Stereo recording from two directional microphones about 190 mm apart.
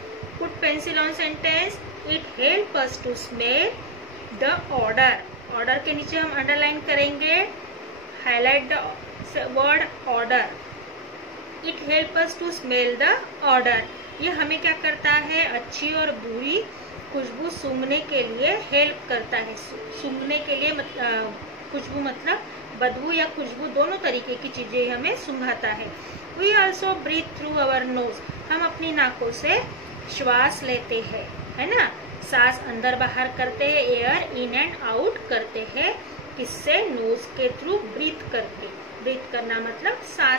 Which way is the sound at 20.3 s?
60° right (ahead or behind).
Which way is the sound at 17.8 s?
60° right (ahead or behind).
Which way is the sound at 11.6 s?
60° right (ahead or behind).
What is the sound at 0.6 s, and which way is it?
A woman's voice, 60° right (ahead or behind).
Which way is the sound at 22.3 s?
60° right (ahead or behind).